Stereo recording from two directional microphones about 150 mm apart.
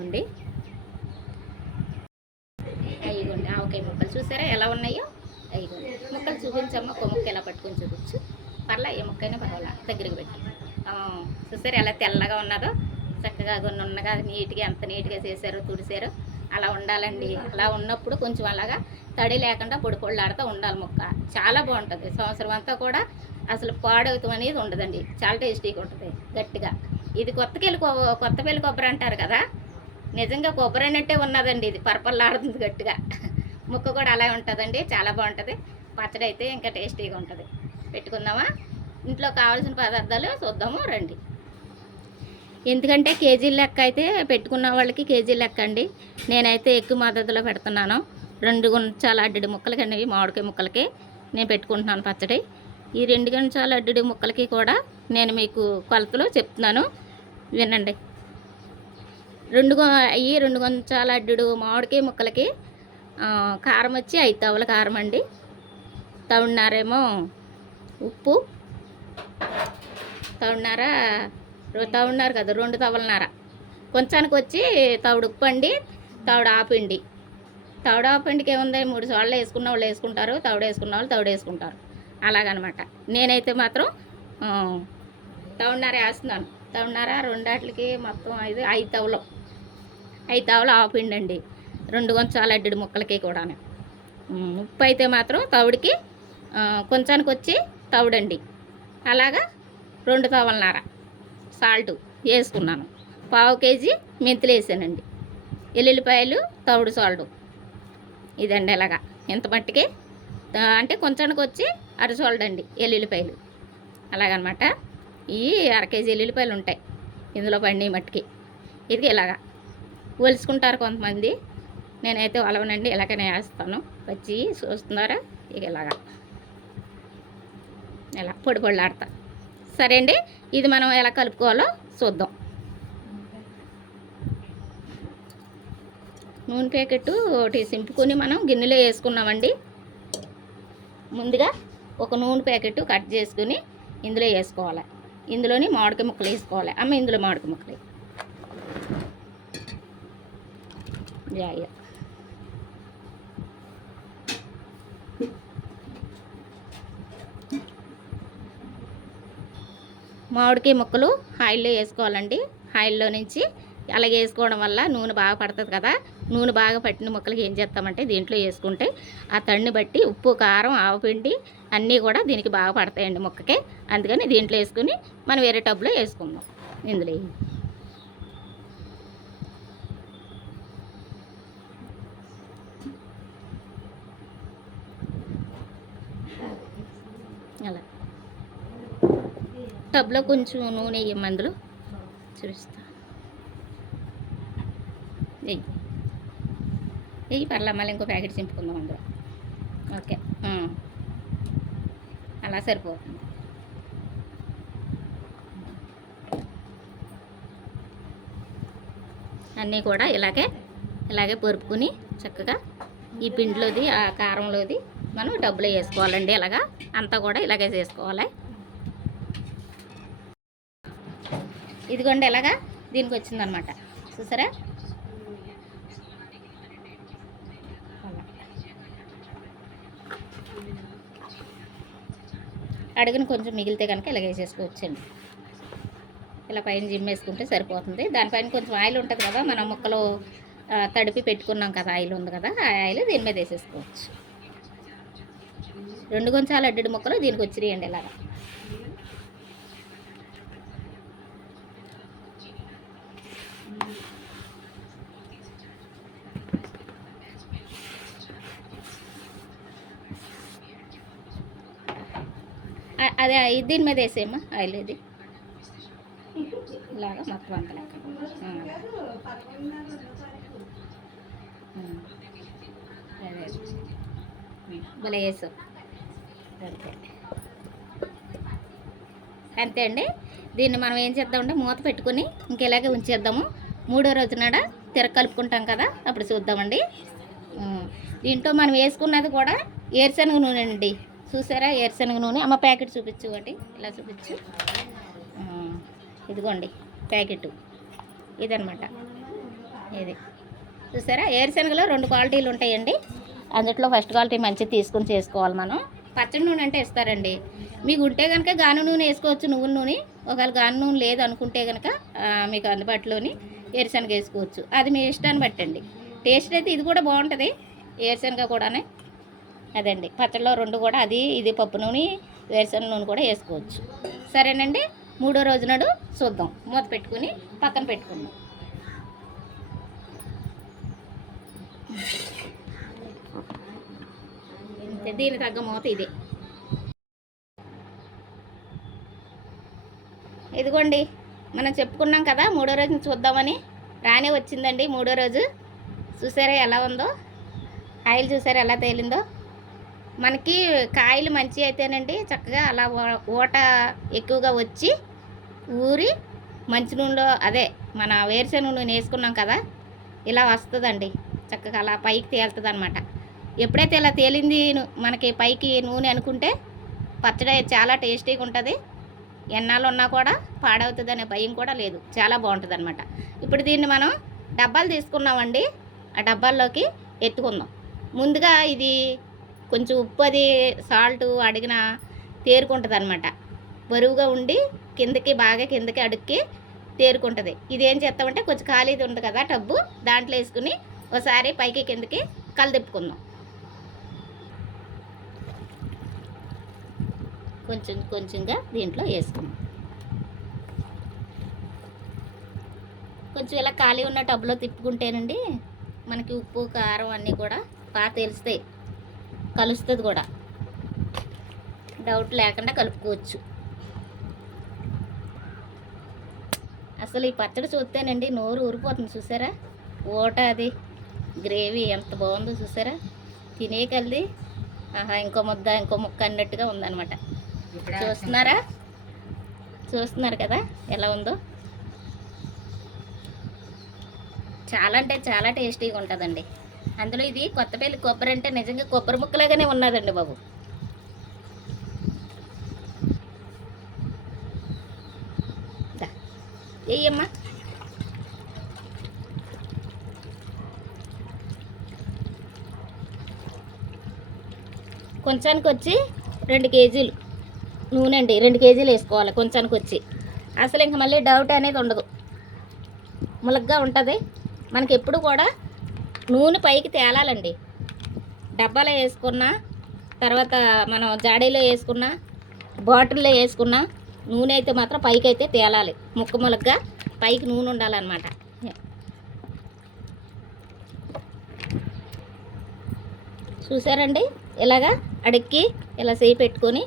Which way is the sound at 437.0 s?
85° right.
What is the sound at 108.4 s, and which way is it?
A woman's voice, 90° right.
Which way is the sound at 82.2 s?
90° right.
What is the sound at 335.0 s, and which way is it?
A woman's voice, 80° right.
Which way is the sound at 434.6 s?
65° right (ahead or behind).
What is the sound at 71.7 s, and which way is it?
A woman's voice, 80° right.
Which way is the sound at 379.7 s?
45° right (ahead or behind).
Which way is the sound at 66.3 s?
90° right.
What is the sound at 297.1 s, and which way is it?
A woman's voice, 70° right (ahead or behind).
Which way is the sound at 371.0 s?
60° right (ahead or behind).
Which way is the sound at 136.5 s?
70° right (ahead or behind).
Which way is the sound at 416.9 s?
50° right (ahead or behind).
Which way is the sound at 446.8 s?
55° right (ahead or behind).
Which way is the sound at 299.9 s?
80° right.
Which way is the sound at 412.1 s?
70° right (ahead or behind).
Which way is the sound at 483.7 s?
35° right (ahead or behind).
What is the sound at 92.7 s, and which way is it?
A woman's voice, 75° right (ahead or behind).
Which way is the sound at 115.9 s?
90° right.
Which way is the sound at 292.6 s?
50° right (ahead or behind).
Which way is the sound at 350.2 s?
60° right (ahead or behind).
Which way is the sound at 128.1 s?
90° right.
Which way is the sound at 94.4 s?
90° right.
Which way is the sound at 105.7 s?
90° right.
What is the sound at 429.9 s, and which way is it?
A woman's voice, 45° right (ahead or behind).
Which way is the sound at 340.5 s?
50° right (ahead or behind).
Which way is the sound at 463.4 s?
25° right (ahead or behind).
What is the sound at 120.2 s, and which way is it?
A woman's voice, 80° right.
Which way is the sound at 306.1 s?
75° right (ahead or behind).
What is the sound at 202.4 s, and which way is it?
Speech, 85° right.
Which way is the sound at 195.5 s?
85° right.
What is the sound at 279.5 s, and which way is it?
A woman's voice, 80° right.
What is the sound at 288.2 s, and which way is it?
A woman's voice, 65° right (ahead or behind).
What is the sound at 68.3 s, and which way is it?
Speech, 90° right.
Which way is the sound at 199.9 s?
80° right.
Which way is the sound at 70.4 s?
85° right.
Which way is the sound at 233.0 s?
65° right (ahead or behind).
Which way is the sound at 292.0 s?
35° right (ahead or behind).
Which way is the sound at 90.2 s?
75° right (ahead or behind).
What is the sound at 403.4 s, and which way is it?
A woman's voice, 40° right (ahead or behind).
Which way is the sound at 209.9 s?
90° right.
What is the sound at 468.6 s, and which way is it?
A woman's voice, 45° right (ahead or behind).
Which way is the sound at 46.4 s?
90° right.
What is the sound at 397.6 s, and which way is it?
A woman's voice, 50° right (ahead or behind).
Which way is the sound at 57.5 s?
90° right.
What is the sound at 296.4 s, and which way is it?
A woman's voice, 55° right (ahead or behind).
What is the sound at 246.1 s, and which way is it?
A woman's voice, 65° right (ahead or behind).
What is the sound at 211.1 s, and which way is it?
A woman's voice, 90° right.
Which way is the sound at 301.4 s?
65° right (ahead or behind).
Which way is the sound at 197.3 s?
90° right.